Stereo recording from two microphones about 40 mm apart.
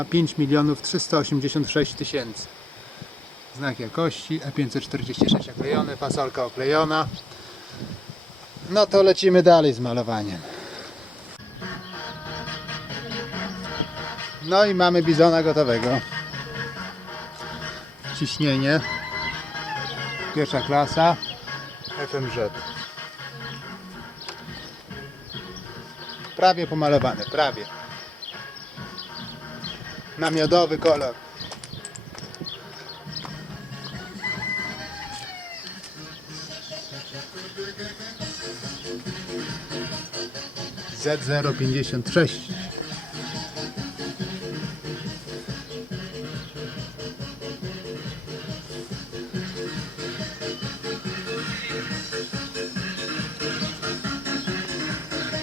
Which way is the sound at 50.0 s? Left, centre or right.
Right.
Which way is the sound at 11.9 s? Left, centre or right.
Left.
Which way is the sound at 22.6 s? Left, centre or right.
Left.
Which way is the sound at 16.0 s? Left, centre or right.
Left.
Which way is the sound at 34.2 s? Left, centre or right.
Left.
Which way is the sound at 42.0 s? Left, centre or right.
Right.